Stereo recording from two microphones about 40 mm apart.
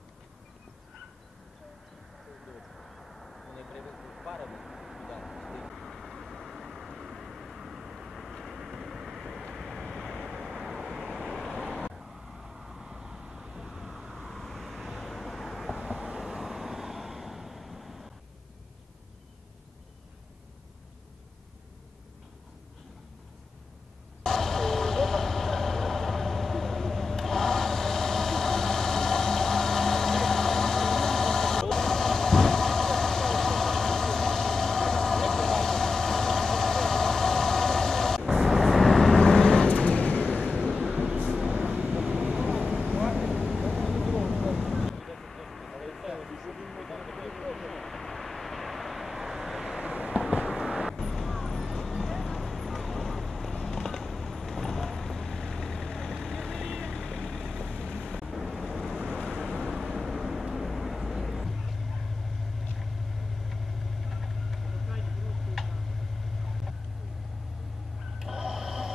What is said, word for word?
Ne trebuie să pară, da, știi?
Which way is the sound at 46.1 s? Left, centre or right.
Centre.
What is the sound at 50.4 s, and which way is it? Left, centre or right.
Vehicle, centre.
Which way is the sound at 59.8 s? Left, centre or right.
Centre.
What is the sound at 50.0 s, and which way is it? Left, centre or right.
Fireworks, centre.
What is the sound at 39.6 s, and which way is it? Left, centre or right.
Vehicle, left.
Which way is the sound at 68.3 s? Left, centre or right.
Centre.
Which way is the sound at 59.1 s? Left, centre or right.
Right.